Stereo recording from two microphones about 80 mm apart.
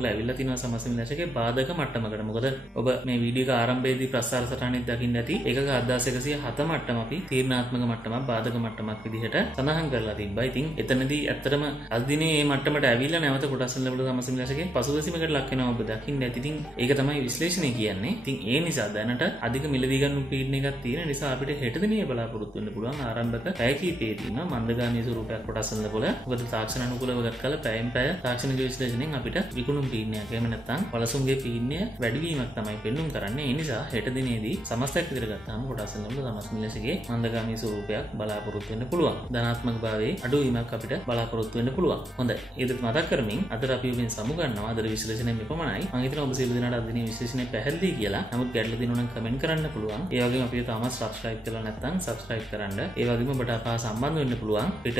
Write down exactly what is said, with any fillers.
ඇවිල්ලා තිනවා සමස්ත විනාශකයේ බාධක මට්ටමකට. මොකද ඔබ මේ වීඩියෝ එක ආරම්භයේදී ප්‍රසාර සටහනෙත් දකින්න ඇති ඒකක හදාස් එකසිය හත මට්ටම අපි තීරණාත්මක මට්ටමක් බාධක මට්ටමක් විදිහට සඳහන් කරලා තිබ්බා. ඉතින් එතනදී ඇත්තටම අද දිනේ මේ මට්ටමට ඇවිල්ලා නැවත කොටස් ලැබුණු සමස්ත විනාශකයේ පසුබැසීමකට ලක් වෙනවා ඔබ දකින්න ඇති. ඉතින් ඒක තමයි විශ්ලේෂණය කියන්නේ. ඉතින් ඒ නිසා දැනට අධික මිලදී ගන්න පීඩන එකක් තියෙන නිසා අපිට හෙට දිනේ බලාපොරොත්තු වෙන්න පුළුවන් ආරම්භක පැය කිහිපයේදීම මන්දගාමී ස්වරූපයක් කොටස් වල. මොකද තාක්ෂණ අනුකූලව ගත් කල පැයෙන් පැය තාක්ෂණික විශ්ලේෂණයෙන් අපිට විකුණුම් පීඩනයක් එහෙම නැත්නම් වලසුන්ගේ පීඩනය වැඩිවීමක් තමයි පෙන්නුම් කරන්නේ. ඒ නිසා හෙට දිනේදී සමස්තයක් විතර ගත්තාම කොටස් වල සමස්ත මිලශකයේ මන්දගාමී ස්වරූපයක් බලාපොරොත්තු වෙන්න පුළුවන්. ධනාත්මක භාවයේ අඩුවීමක් අපිට බලාපොරොත්තු වෙන්න පුළුවන්. හොඳයි. ඒකත් මතක් කරමින් අද අපි ඔබෙන් සමු ගන්නවා අද විශ්ලේෂණය මෙපමණයි. මම හිතනවා ඔබ සියලු දෙනාට අද දිනේ විශ්ලේෂණය පැහැදිලි කියලා. නමුත් ගැටලු දිනුවා නම් කමෙන්ට් කරන්න පුළුවන්. ඒ වගේම අපිට තාමත් subscribe කරලා නැත්නම් subscribe කරන්න. ඒ වගේම ඔබට අපහා සම්බන්ධ වෙන්න පුළුවන්.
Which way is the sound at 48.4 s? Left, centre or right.
Centre.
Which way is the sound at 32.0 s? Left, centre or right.
Centre.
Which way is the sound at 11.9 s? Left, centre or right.
Centre.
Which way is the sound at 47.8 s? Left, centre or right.
Centre.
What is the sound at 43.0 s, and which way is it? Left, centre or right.
Speech, centre.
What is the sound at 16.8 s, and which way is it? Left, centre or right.
Speech, centre.